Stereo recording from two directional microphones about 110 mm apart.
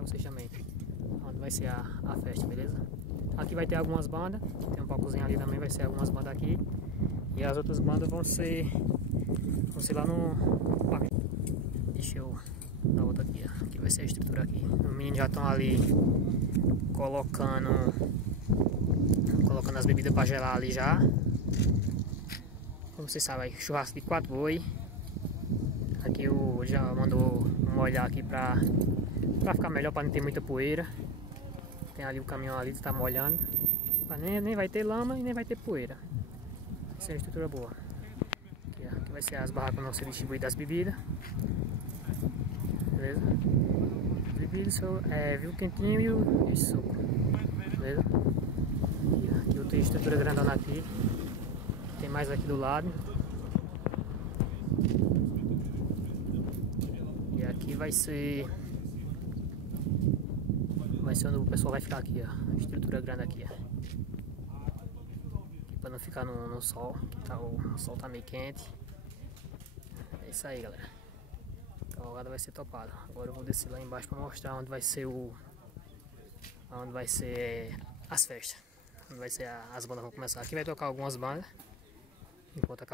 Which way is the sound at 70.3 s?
5° right (ahead or behind).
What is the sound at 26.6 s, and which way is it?
Speech, 15° right (ahead or behind).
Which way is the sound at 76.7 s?
10° right (ahead or behind).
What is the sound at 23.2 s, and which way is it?
Speech, centre (ahead or behind).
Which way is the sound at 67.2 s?
5° right (ahead or behind).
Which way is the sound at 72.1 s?
5° right (ahead or behind).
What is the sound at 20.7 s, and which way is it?
Speech, centre (ahead or behind).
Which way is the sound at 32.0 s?
20° right (ahead or behind).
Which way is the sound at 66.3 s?
20° right (ahead or behind).